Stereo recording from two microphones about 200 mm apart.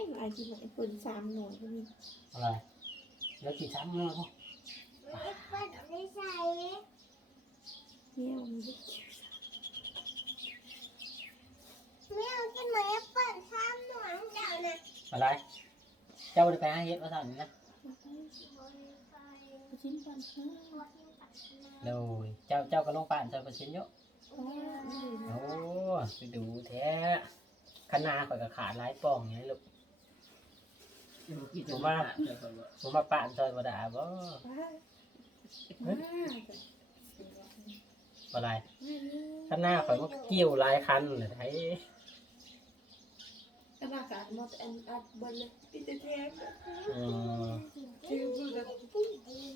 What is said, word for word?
หลายที่มันคนสามหน่วยก็มีอะไรแล้วกี่สามหน่วยพ่อไม่เปิดไม่ใส่เนี่ยมันไม่เกี่ยวไม่เอาจะเหมือนเปิดสามหน่วยเจ้านะอะไรเจ้าจะไปหาเฮ็ดมาสั่นนะเลยเจ้าเจ้าก็ลงป่านเจ้าก็ชิ้นเยอะโอ้ไปดูแท้ขนาข่อยกับขาดหลายป่องไงลูกผมว่าผมมาป่านซอยบ่ด่าบ่อะไรขนาข่อยมันเกี่ยวหลายคันเลยไอ้ขนาขาดหมดอันอัดบนเลยติดแท้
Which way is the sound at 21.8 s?
5° left (ahead or behind).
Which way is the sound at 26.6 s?
15° right (ahead or behind).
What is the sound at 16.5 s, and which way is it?
Speech, centre (ahead or behind).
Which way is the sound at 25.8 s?
5° right (ahead or behind).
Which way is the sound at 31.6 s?
Centre (ahead or behind).